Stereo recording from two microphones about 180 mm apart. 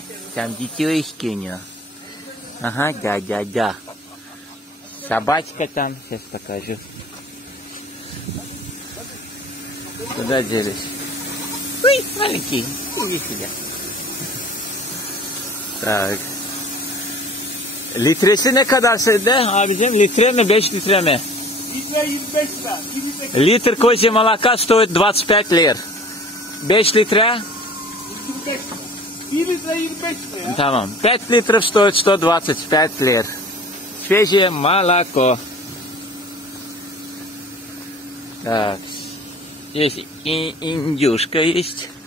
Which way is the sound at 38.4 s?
25° left (ahead or behind).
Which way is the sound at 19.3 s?
35° left (ahead or behind).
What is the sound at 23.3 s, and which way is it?
A man's voice, 30° left (ahead or behind).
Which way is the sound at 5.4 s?
45° left (ahead or behind).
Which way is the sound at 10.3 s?
20° left (ahead or behind).